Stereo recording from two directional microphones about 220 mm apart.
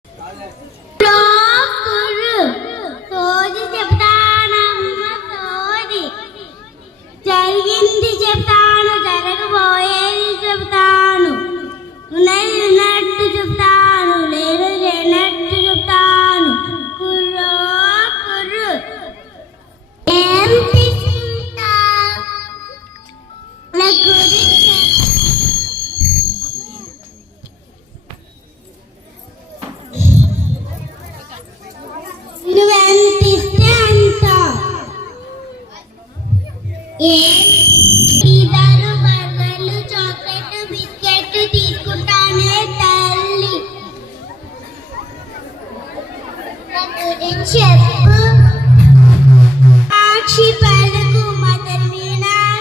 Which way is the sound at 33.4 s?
10° right (ahead or behind).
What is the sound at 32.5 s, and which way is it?
Child singing, 30° right (ahead or behind).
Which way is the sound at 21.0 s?
10° right (ahead or behind).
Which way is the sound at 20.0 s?
10° right (ahead or behind).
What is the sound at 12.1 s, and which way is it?
Child singing, 15° left (ahead or behind).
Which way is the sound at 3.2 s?
5° left (ahead or behind).